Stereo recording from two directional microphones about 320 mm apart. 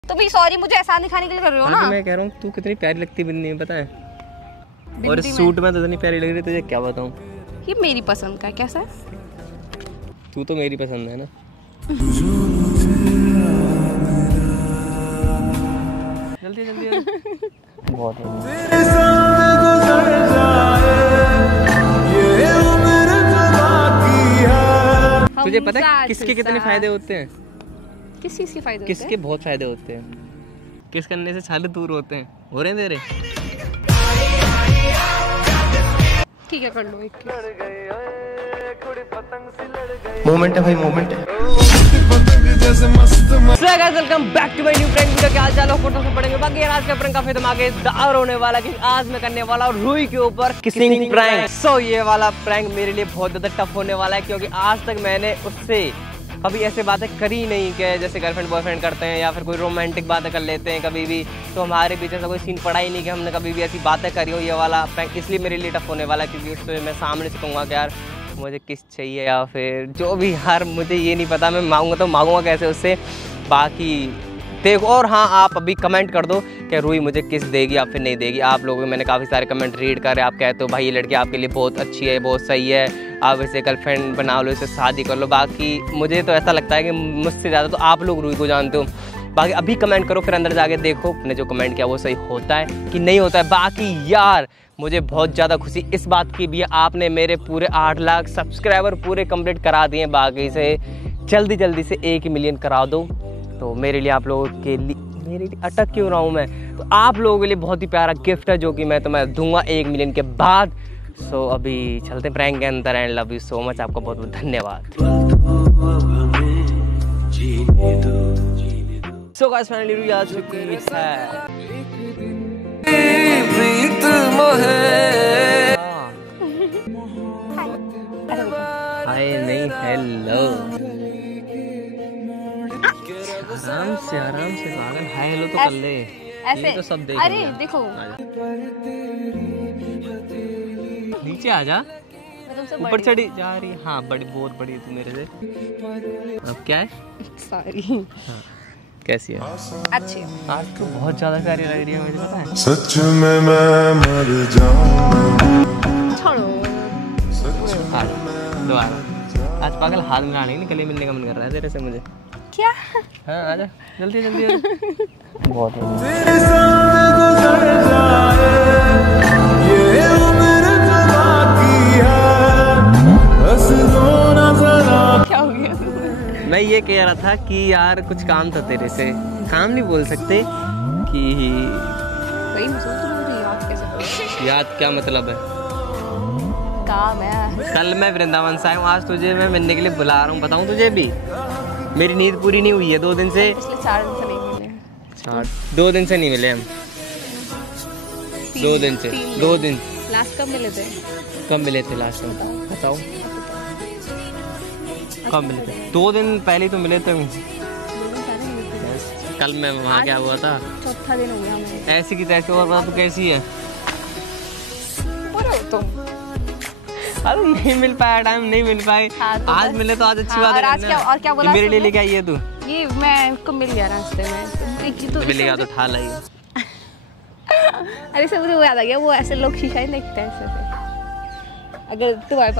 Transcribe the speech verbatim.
तो भी सॉरी मुझे एहसान दिखाने के लिए कर रहे हो ना। मैं कह रहा हूँ तू कितनी प्यारी लगती बिंदी में, पता है? और इस सूट में तो इतनी प्यारी लग रही है, तुझे क्या बताऊँ। ये मेरी पसंद का है। कैसा है? तू तो मेरी पसंद है ना। जल्दी जल्दी बहुत तुझे पता है किसके कितने फायदे होते हैं? किस चीज के फायदे? किसके बहुत फायदे होते हैं। किस करने से छाले दूर होते हैं। हो रहे हैं तेरे? ठीक है कर लो एक। मोमेंट है भाई, मोमेंट है। So guys welcome back to my new prank video. क्या हाल चाल है? फोटो से पड़ेंगे बाकी। आज का प्रैंक काफी धमाकेदार होने वाला है। आज मैं करने वाला हूँ रूही के ऊपर किसिंग प्रैंक। सो ये वाला प्रैंक मेरे लिए बहुत ज्यादा टफ होने वाला है, क्योंकि आज तक मैंने उससे कभी ऐसे बातें करी नहीं कि जैसे गर्लफ्रेंड बॉयफ्रेंड करते हैं या फिर कोई रोमांटिक बातें कर लेते हैं कभी भी। तो हमारे पीछे से कोई सीन पड़ा ही नहीं कि हमने कभी भी ऐसी बातें करी हो। ये वाला प्रैंक इसलिए मेरे लिए टफ होने वाला है, क्योंकि उससे मैं सामने से कहूँगा कि यार मुझे किस चाहिए या फिर जो भी, यार मुझे ये नहीं पता मैं मांगूंगा तो मांगूंगा कैसे उससे। बाकी देखो, और हाँ आप अभी कमेंट कर दो कि रूही मुझे किस देगी या फिर नहीं देगी। आप लोगों मैंने काफ़ी सारे कमेंट रीड करे, आप कहते हो भाई ये लड़की आपके लिए बहुत अच्छी है, बहुत सही है, आप इसे गर्लफ्रेंड बना लो, इसे शादी कर लो। बाकी मुझे तो ऐसा लगता है कि मुझसे ज़्यादा तो आप लोग रूही को जानते हो। बाकी अभी कमेंट करो, फिर अंदर जाके देखो मैंने जो कमेंट किया वो सही होता है कि नहीं होता है। बाकी यार मुझे बहुत ज़्यादा खुशी इस बात की भी है, आपने मेरे पूरे आठ लाख सब्सक्राइबर पूरे कंप्लीट करा दिए। बाकी से जल्दी जल्दी से एक मिलियन करा दो, तो मेरे लिए आप लोगों के लिए, मेरे लिए अटक क्यों रहा हूँ मैं, तो आप लोगों के लिए बहुत ही प्यारा गिफ्ट है जो कि मैं तुम्हें दूंगा एक मिलियन के बाद। सो अभी चलते प्रैंक के अंदर। And love you so much, आपका बहुत बहुत धन्यवाद। सो गाइस फाइनली रूही आ चुकी है। हाय नहीं, हेलो। आराम से आराम से पागल, हाय हेलो तो कर ले, ऐसे तो सब देख। अरे देखो नीचे आ जा, ऊपर चढ़ी जा रही। हाँ बड़ी, बहुत बड़ी तू मेरे से। अब क्या है? सॉरी। हाँ कैसी है? अच्छी। आज तो बहुत ज्यादा प्यारी लग रही है, मुझे पता है। सच में मैं मर जाऊं। छोड़ो दोबारा। आज पागल हाथ मिलाने नहीं, गले मिलने का मन कर रहा है तेरे से मुझे। क्या? हाँ आजा जल्दी जल्दी। बहुत क्या हो गया? मैं ये कह रहा था कि यार कुछ काम था तेरे से। काम नहीं बोल सकते कि वही मैं सोच रहा हूँ याद कैसे। याद क्या मतलब है? काम है। कल मैं वृंदावन से आया हूँ, आज तुझे मैं मिलने के लिए बुला रहा हूँ। बताऊँ तुझे भी मेरी नींद पूरी नहीं हुई है दो दिन से। पिछले चार दिन से नहीं मिले। चार दो दिन से नहीं मिले हम। दो दिन से दो दिन लास्ट कब मिले थे? कब मिले थे लास्ट में? बताओ कब मिले थे? दो दिन पहले तो मिले थे। कल मैं वहाँ क्या हुआ था? चौथा दिन हो गया हमें। ऐसी की तैसी। और बात कैसी है? अरे नहीं मिल पाया, टाइम नहीं मिल पाए। हाँ, तो आज मिले तो आज अच्छी हाँ, बात है। आज क्या और क्या बोला? मेरे लिए लेके आई है तू? ये मैं को मिल गया रास्ते में। तो मिल गया तो ठा लाई। अरे सब मुझे वो याद आ गया, वो ऐसे लोग शीशा ही देखते हैं ऐसे। अगर तुम्हारे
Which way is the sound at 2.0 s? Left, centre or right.
Right.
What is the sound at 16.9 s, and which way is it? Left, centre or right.
A woman's voice, left.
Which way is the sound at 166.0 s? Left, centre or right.
Centre.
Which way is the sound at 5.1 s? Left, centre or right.
Right.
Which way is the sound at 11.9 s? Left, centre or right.
Left.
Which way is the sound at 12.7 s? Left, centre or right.
Centre.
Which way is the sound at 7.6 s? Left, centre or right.
Left.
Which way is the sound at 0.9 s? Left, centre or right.
Left.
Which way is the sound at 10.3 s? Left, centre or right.
Right.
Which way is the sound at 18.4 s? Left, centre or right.
Centre.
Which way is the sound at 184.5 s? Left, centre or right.
Right.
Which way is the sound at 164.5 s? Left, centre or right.
Left.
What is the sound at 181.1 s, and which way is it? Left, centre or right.
Speech, right.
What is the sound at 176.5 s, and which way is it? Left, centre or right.
Speech, right.